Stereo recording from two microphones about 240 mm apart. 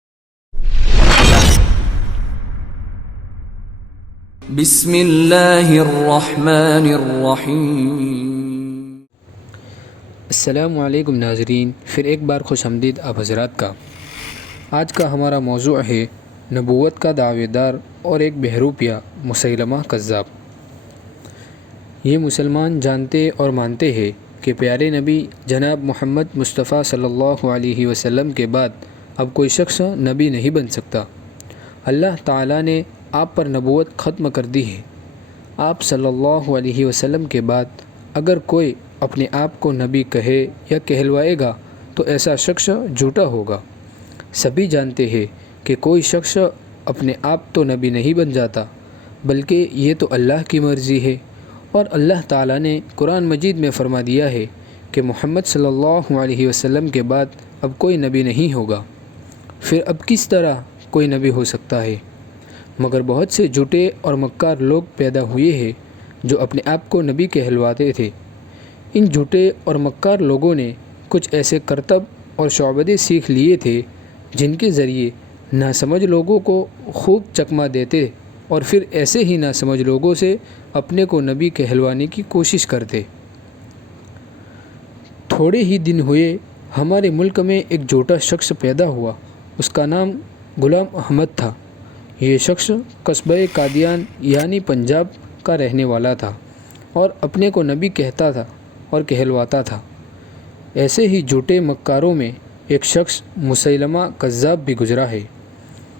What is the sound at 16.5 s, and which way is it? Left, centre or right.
Speech, left.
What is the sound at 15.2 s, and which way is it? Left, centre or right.
Speech, left.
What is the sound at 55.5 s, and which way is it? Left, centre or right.
Speech, left.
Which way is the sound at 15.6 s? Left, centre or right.
Left.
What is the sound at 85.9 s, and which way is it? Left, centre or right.
Speech, left.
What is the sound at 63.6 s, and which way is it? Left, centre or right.
Speech, left.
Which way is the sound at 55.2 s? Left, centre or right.
Left.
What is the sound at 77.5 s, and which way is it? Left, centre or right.
Speech, left.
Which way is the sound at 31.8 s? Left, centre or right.
Left.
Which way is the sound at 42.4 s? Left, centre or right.
Left.